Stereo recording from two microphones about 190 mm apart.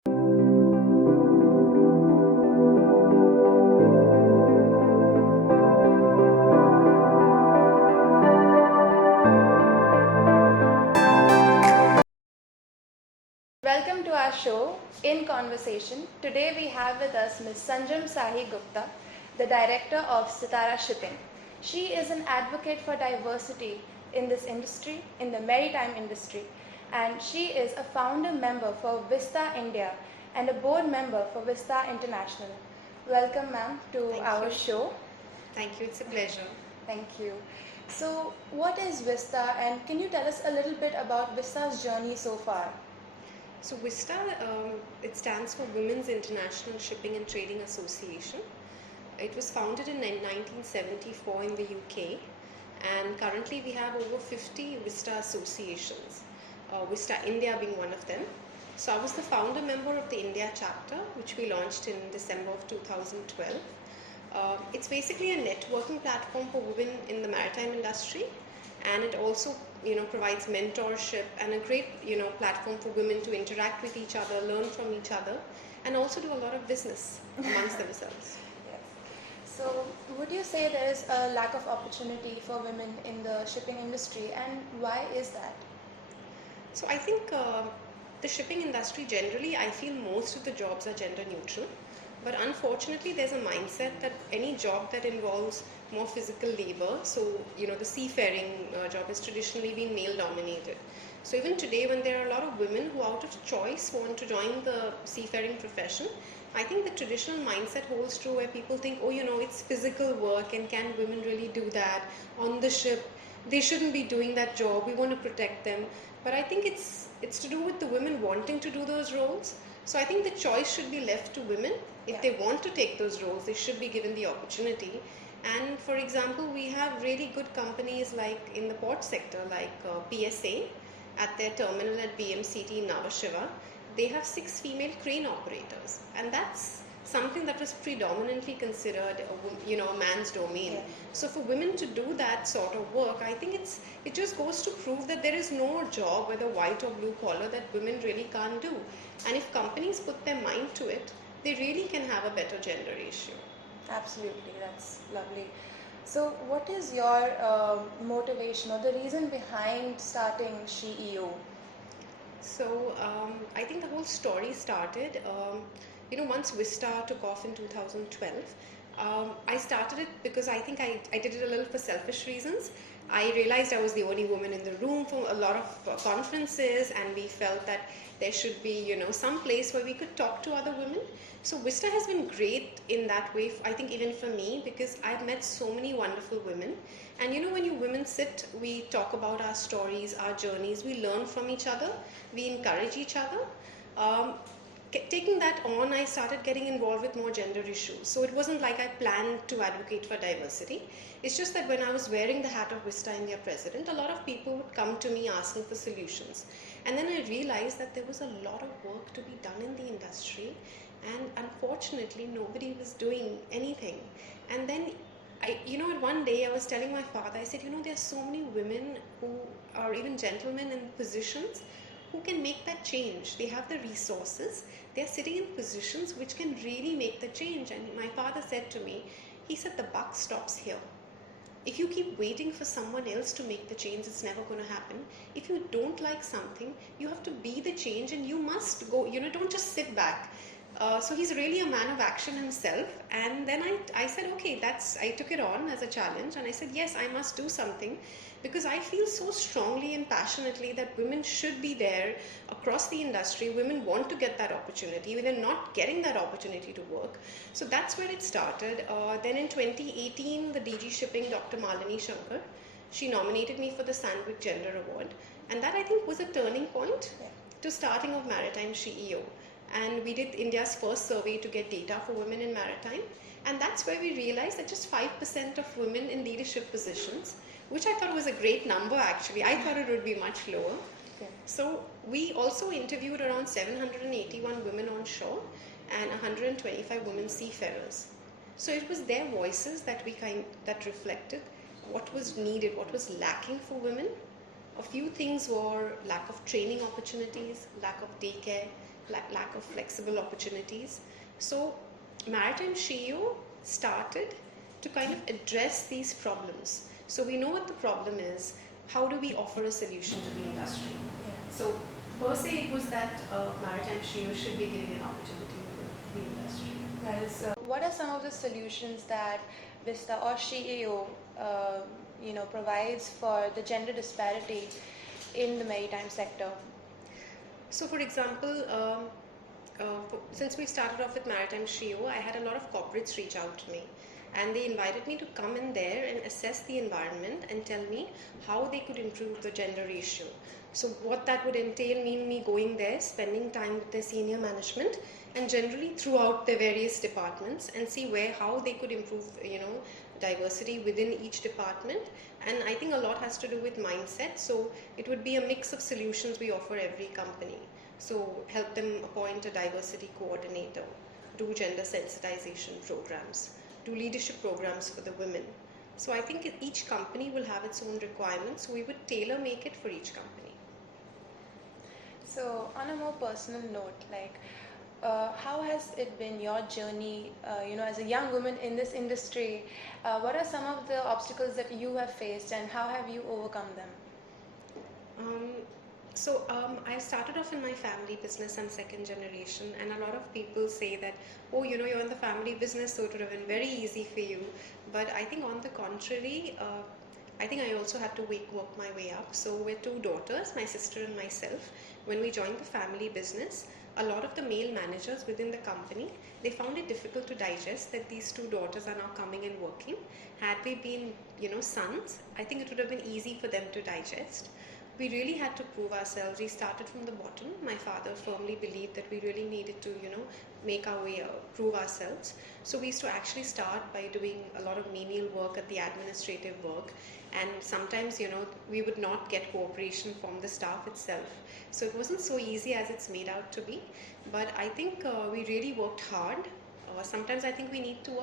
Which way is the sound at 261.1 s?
50° right (ahead or behind).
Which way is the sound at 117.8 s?
45° right (ahead or behind).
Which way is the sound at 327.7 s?
45° right (ahead or behind).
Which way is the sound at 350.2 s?
45° right (ahead or behind).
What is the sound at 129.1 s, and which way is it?
A woman's voice, 45° right (ahead or behind).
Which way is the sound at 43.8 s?
45° right (ahead or behind).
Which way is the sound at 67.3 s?
45° right (ahead or behind).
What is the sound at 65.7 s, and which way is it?
Speech, 55° right (ahead or behind).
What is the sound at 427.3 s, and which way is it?
A woman's voice, 45° right (ahead or behind).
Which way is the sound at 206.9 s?
45° right (ahead or behind).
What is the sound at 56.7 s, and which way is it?
A woman's voice, 45° right (ahead or behind).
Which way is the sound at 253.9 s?
45° right (ahead or behind).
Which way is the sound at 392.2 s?
45° right (ahead or behind).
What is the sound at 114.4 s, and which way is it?
A woman's voice, 40° right (ahead or behind).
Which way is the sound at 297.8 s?
45° right (ahead or behind).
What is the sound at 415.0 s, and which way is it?
A woman's voice, 45° right (ahead or behind).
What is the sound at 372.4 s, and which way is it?
A woman's voice, 5° left (ahead or behind).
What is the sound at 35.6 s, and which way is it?
A woman's voice, 45° right (ahead or behind).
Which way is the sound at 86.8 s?
45° right (ahead or behind).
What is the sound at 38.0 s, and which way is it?
A woman's voice, 15° right (ahead or behind).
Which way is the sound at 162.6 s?
45° right (ahead or behind).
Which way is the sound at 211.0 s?
45° right (ahead or behind).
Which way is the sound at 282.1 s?
45° right (ahead or behind).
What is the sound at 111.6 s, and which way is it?
A woman's voice, 45° right (ahead or behind).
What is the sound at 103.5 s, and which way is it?
A woman's voice, 50° right (ahead or behind).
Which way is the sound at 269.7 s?
45° right (ahead or behind).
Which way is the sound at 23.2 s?
5° right (ahead or behind).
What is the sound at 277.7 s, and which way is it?
A woman's voice, 45° right (ahead or behind).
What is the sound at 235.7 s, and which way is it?
A woman's voice, 45° right (ahead or behind).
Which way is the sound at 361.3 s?
45° right (ahead or behind).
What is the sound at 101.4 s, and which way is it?
A woman's voice, 45° right (ahead or behind).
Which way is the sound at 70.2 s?
40° right (ahead or behind).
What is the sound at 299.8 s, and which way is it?
A woman's voice, 45° right (ahead or behind).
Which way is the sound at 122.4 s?
45° right (ahead or behind).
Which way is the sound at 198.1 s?
40° right (ahead or behind).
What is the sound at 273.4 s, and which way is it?
A woman's voice, 45° right (ahead or behind).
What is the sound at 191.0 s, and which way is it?
A woman's voice, 40° right (ahead or behind).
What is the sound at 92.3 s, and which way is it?
A woman's voice, 45° right (ahead or behind).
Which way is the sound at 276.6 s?
50° right (ahead or behind).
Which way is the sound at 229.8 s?
45° right (ahead or behind).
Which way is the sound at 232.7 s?
45° right (ahead or behind).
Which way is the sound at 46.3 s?
40° right (ahead or behind).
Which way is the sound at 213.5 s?
45° right (ahead or behind).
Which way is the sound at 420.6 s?
45° right (ahead or behind).